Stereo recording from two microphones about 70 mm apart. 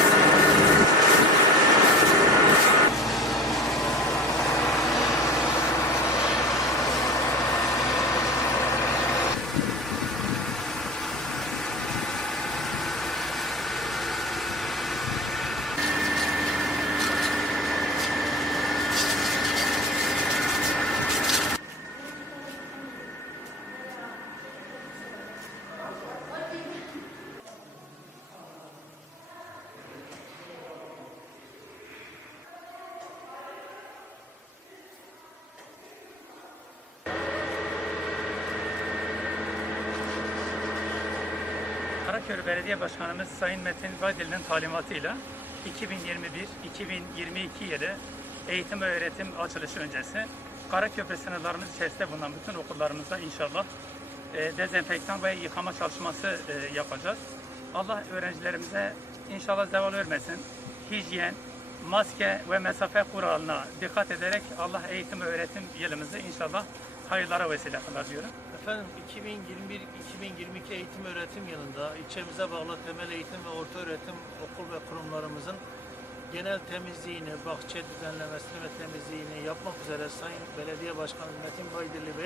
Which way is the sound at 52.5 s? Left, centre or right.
Right.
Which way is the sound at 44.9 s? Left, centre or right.
Centre.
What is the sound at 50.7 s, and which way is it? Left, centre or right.
A man's voice, centre.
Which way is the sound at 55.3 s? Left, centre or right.
Centre.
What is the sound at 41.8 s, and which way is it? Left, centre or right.
Speech, centre.